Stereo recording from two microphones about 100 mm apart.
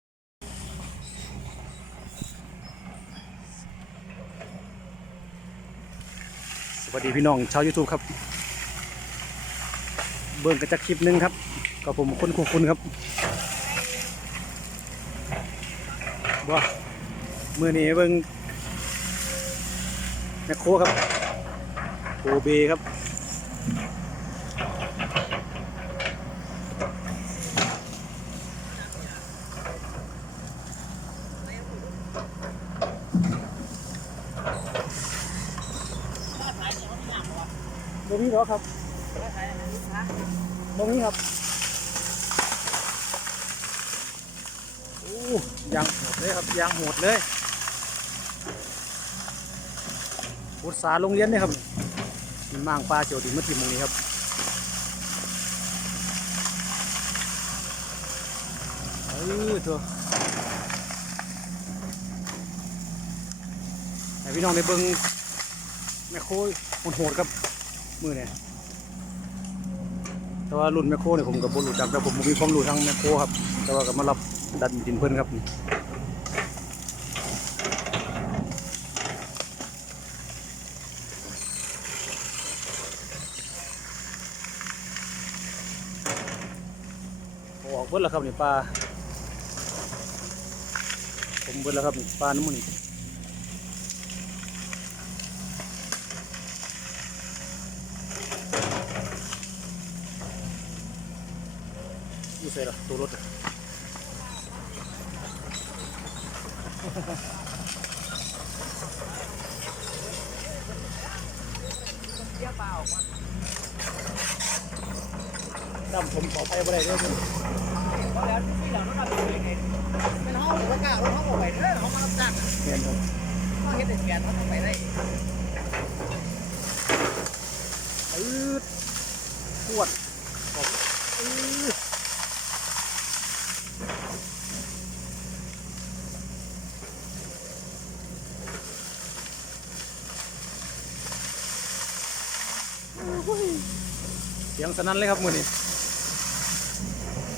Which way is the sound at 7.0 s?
20° left (ahead or behind).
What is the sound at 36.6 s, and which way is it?
Vehicle, 90° right.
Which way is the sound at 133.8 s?
5° right (ahead or behind).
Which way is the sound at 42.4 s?
25° left (ahead or behind).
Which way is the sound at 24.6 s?
Centre (ahead or behind).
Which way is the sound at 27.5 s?
40° left (ahead or behind).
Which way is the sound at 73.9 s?
10° left (ahead or behind).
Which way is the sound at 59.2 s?
10° left (ahead or behind).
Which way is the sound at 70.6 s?
20° left (ahead or behind).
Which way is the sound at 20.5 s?
5° left (ahead or behind).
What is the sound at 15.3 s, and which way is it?
Frying, 10° left (ahead or behind).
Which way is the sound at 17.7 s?
15° left (ahead or behind).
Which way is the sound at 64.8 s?
20° left (ahead or behind).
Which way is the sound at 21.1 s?
10° left (ahead or behind).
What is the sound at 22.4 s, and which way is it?
Speech, 10° left (ahead or behind).